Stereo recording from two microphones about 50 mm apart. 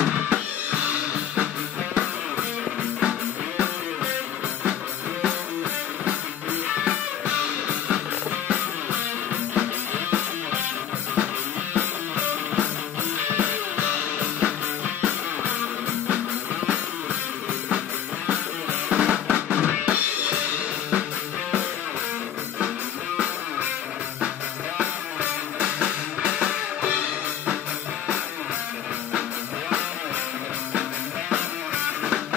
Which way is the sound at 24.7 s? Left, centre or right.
Centre.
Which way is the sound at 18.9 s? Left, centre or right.
Centre.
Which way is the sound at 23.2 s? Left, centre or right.
Right.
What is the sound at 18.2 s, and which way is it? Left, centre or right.
Music, right.